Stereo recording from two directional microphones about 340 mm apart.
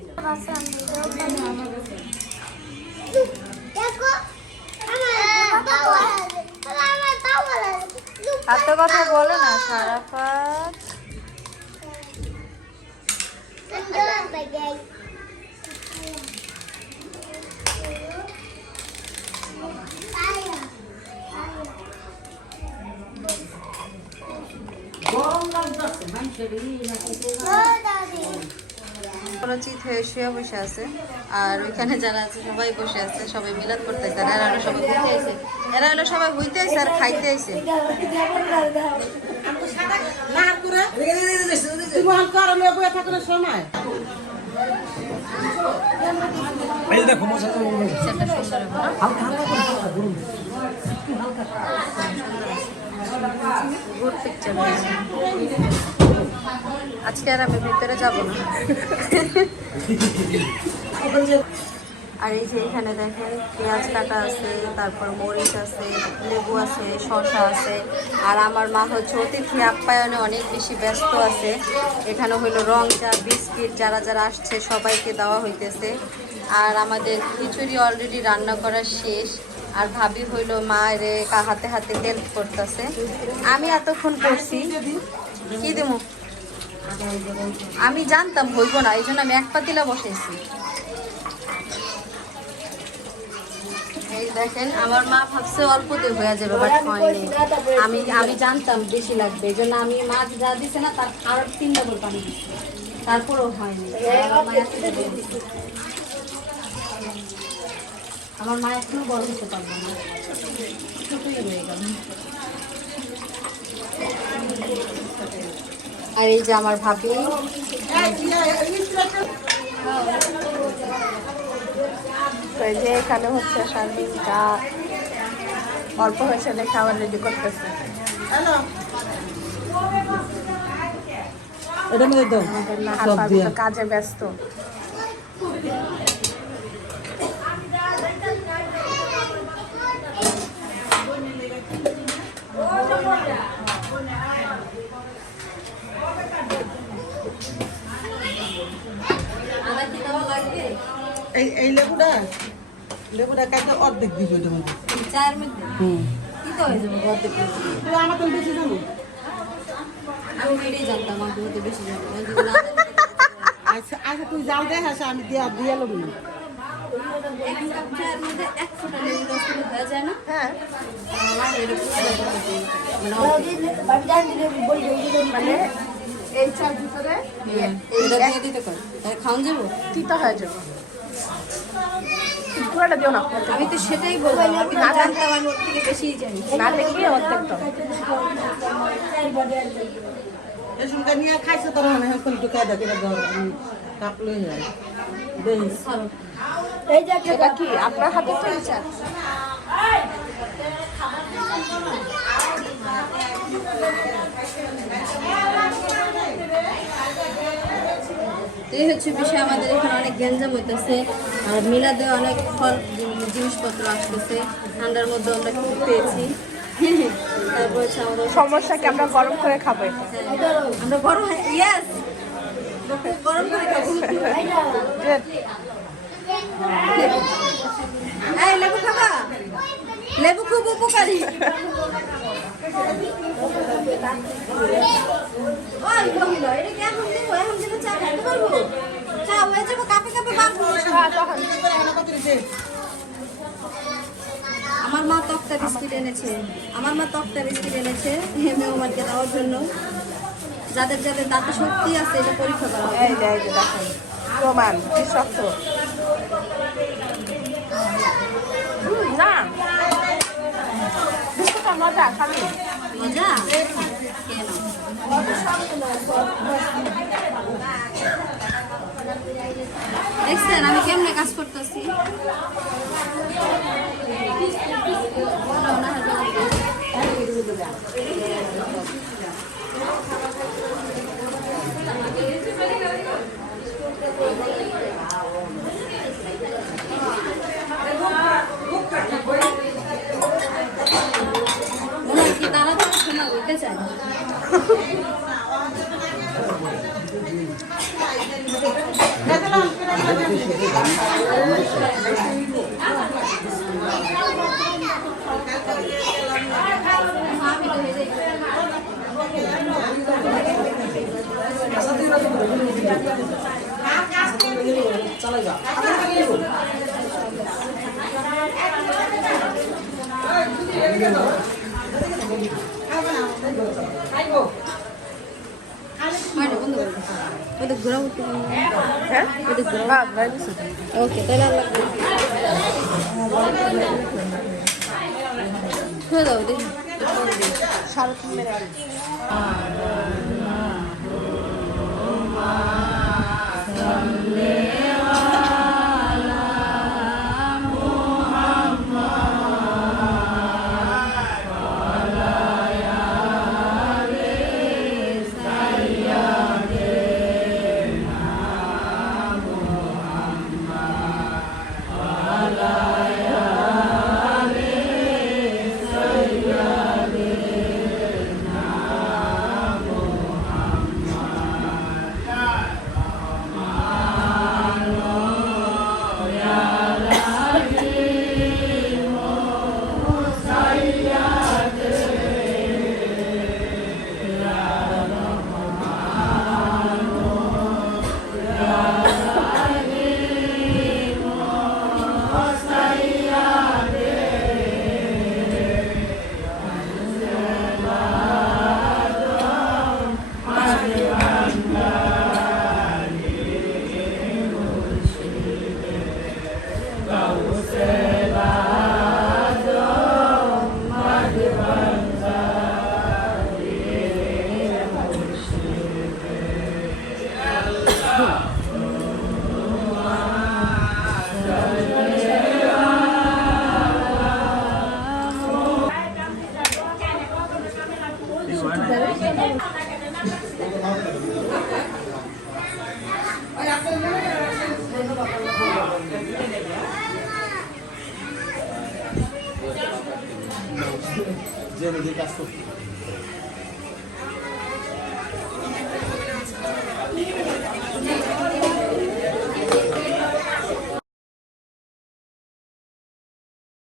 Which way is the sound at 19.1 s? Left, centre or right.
Centre.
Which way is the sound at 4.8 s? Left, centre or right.
Centre.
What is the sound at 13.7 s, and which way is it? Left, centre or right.
Child singing, centre.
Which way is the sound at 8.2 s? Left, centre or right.
Centre.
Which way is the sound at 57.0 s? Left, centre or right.
Centre.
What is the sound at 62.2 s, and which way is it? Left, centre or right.
A woman's voice, centre.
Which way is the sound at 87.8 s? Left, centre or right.
Centre.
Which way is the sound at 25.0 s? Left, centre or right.
Centre.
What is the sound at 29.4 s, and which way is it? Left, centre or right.
A woman's voice, centre.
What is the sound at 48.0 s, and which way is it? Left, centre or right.
Chatter, centre.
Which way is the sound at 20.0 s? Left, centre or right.
Centre.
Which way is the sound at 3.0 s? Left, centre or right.
Centre.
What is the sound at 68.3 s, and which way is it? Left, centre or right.
A woman's voice, centre.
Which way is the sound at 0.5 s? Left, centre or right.
Centre.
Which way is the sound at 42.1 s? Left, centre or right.
Right.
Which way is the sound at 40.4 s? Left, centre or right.
Right.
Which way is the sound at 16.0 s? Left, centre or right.
Centre.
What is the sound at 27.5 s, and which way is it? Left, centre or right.
A woman's voice, centre.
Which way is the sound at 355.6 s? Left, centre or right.
Centre.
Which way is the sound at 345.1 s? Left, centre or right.
Centre.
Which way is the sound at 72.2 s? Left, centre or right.
Centre.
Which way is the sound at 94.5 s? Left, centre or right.
Centre.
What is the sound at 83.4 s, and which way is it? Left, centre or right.
A woman's voice, centre.